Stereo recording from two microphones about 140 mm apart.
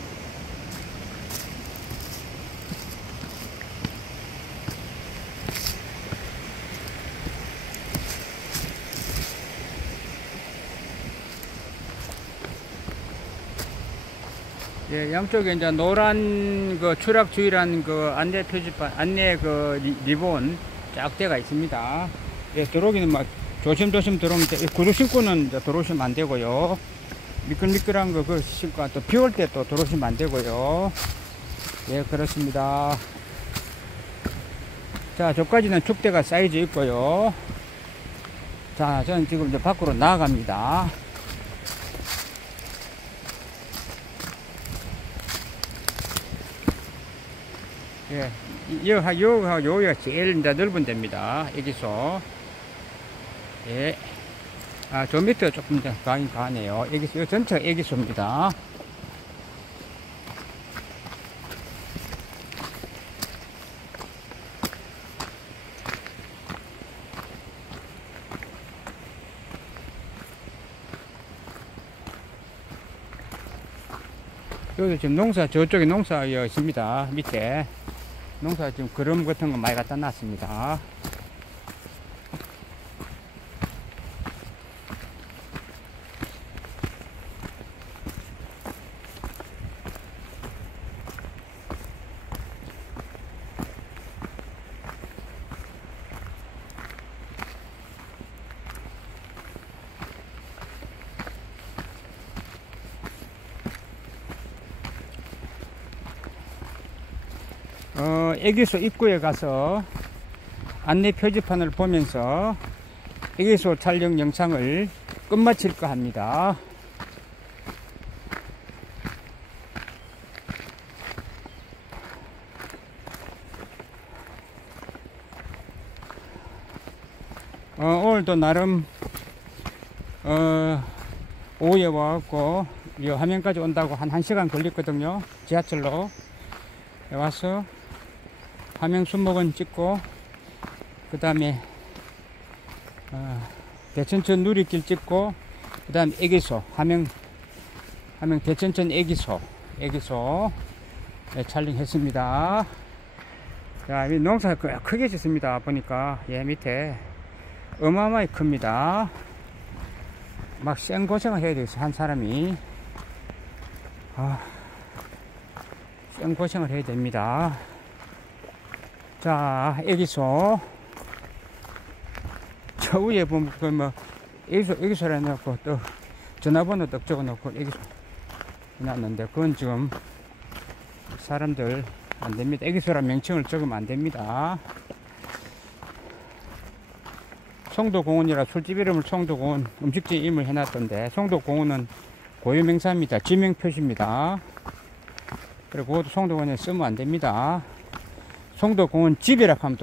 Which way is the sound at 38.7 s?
15° left (ahead or behind).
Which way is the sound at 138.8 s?
35° left (ahead or behind).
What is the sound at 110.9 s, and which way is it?
Speech, 15° left (ahead or behind).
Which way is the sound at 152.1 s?
20° left (ahead or behind).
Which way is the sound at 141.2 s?
30° left (ahead or behind).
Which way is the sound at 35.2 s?
15° left (ahead or behind).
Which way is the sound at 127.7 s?
25° left (ahead or behind).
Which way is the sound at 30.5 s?
25° left (ahead or behind).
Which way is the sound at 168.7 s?
20° left (ahead or behind).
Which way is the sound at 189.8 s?
15° left (ahead or behind).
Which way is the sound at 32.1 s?
Centre (ahead or behind).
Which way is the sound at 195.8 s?
25° left (ahead or behind).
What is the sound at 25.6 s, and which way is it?
Speech, 20° left (ahead or behind).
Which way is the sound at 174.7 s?
25° left (ahead or behind).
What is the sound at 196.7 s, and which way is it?
Speech, 30° left (ahead or behind).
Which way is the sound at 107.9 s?
15° left (ahead or behind).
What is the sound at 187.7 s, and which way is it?
Speech, 30° left (ahead or behind).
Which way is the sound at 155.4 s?
15° left (ahead or behind).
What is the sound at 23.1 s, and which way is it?
Speech, 35° left (ahead or behind).